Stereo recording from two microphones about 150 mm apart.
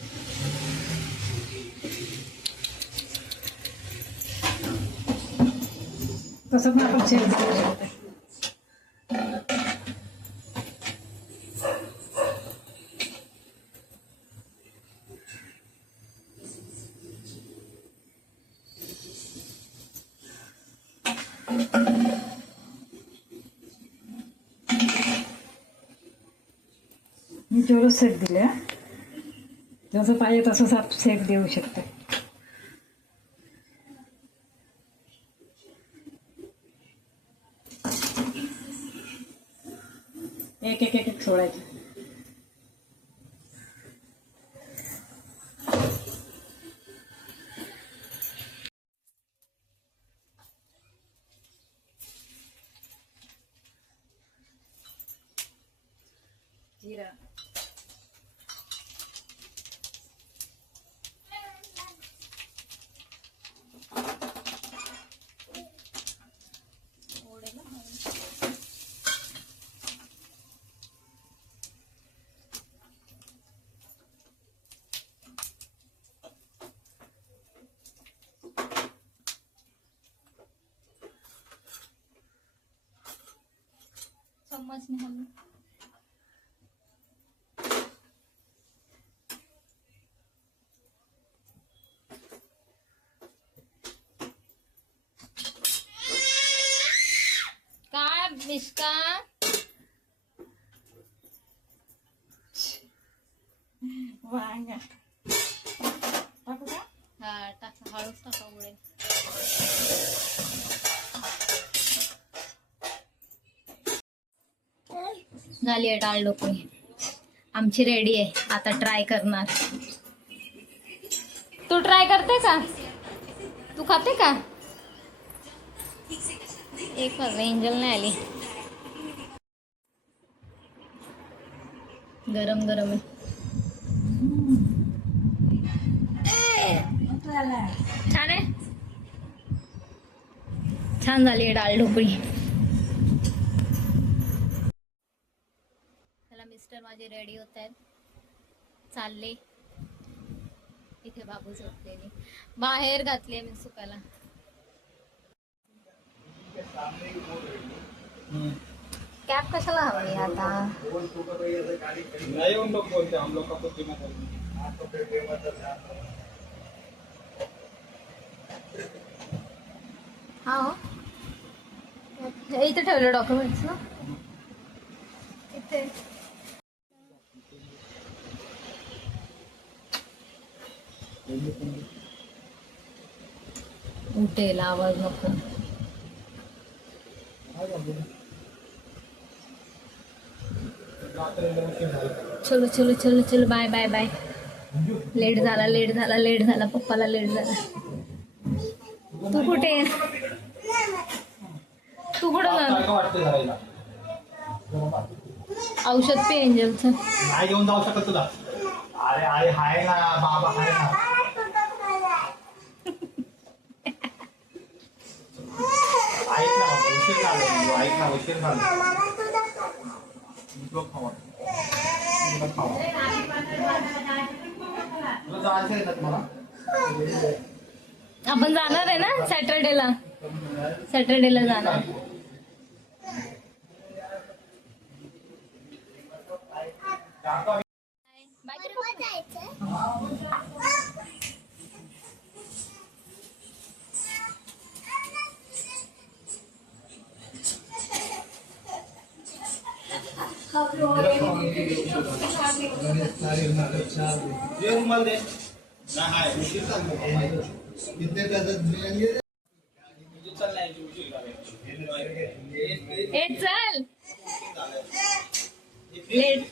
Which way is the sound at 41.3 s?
90° left.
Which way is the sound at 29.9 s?
85° left.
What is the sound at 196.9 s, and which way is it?
A woman's voice, 20° left (ahead or behind).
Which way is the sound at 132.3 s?
15° left (ahead or behind).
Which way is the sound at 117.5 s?
5° left (ahead or behind).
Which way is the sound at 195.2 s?
20° left (ahead or behind).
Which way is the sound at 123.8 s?
5° left (ahead or behind).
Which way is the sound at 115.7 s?
Centre (ahead or behind).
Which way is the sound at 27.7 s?
65° left (ahead or behind).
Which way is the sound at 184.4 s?
15° right (ahead or behind).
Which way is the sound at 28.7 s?
10° left (ahead or behind).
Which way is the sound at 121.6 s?
Centre (ahead or behind).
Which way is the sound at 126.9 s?
Centre (ahead or behind).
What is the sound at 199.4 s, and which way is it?
A woman's voice, 15° left (ahead or behind).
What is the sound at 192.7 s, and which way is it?
Speech, centre (ahead or behind).